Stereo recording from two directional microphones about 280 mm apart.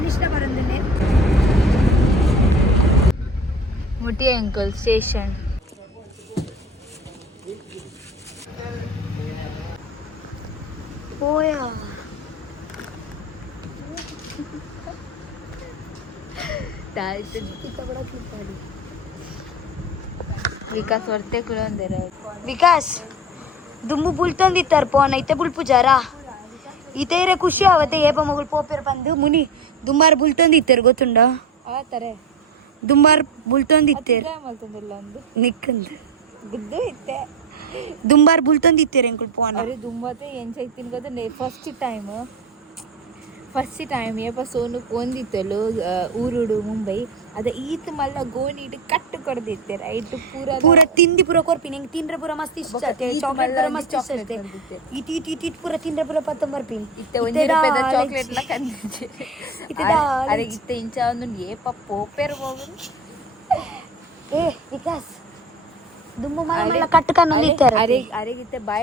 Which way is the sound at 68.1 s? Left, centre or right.
Centre.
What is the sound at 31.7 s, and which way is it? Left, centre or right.
Speech, right.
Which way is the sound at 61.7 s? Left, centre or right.
Centre.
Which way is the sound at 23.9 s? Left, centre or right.
Centre.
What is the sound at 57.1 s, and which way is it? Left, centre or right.
A woman's voice, centre.